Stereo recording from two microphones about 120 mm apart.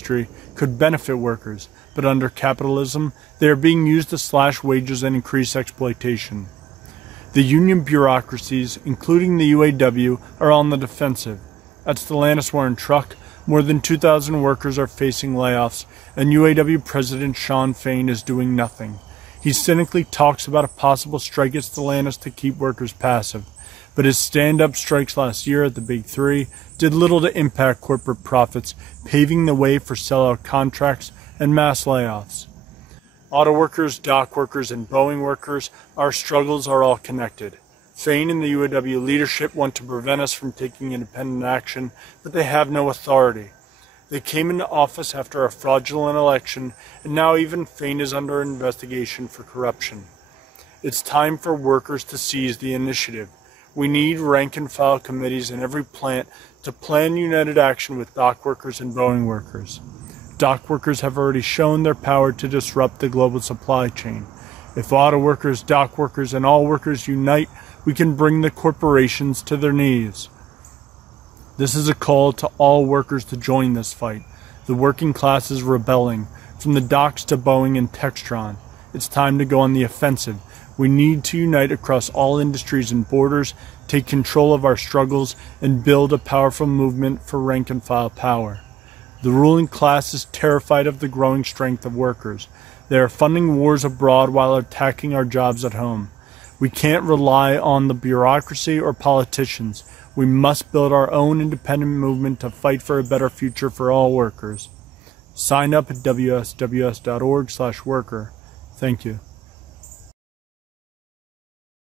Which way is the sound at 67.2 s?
5° right (ahead or behind).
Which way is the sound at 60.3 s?
5° right (ahead or behind).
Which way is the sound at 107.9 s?
15° right (ahead or behind).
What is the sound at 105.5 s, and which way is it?
Speech, 5° right (ahead or behind).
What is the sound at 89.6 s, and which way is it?
Speech, 5° right (ahead or behind).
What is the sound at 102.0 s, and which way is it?
Speech, 5° right (ahead or behind).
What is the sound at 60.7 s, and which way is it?
Speech, 5° right (ahead or behind).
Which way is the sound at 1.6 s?
5° right (ahead or behind).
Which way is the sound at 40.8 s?
15° right (ahead or behind).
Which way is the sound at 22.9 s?
5° right (ahead or behind).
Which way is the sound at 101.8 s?
20° right (ahead or behind).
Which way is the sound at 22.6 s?
15° right (ahead or behind).